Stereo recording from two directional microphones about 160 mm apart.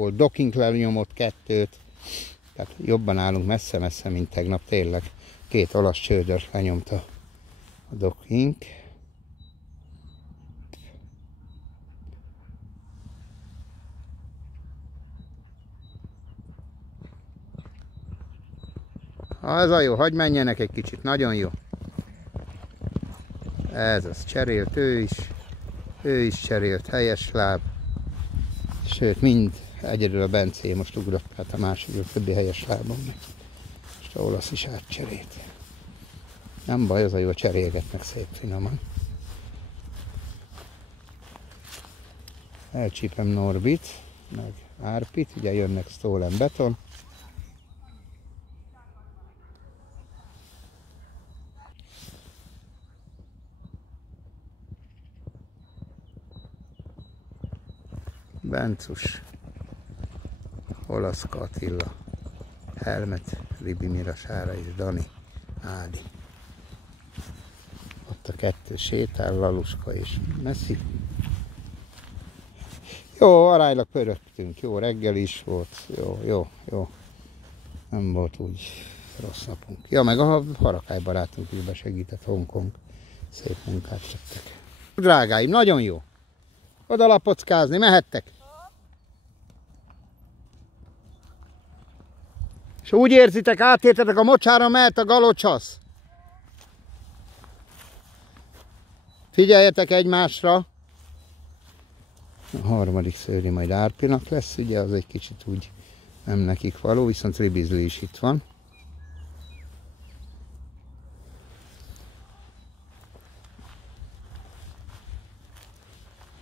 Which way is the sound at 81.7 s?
55° left (ahead or behind).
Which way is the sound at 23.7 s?
15° left (ahead or behind).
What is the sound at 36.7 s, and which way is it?
Speech, 30° left (ahead or behind).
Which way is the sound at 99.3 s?
30° left (ahead or behind).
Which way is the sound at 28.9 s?
35° left (ahead or behind).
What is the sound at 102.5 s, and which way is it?
Speech, 35° left (ahead or behind).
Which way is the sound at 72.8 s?
45° left (ahead or behind).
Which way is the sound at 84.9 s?
20° left (ahead or behind).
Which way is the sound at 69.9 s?
35° left (ahead or behind).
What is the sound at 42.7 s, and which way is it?
Speech, 45° left (ahead or behind).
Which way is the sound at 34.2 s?
45° left (ahead or behind).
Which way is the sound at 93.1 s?
5° left (ahead or behind).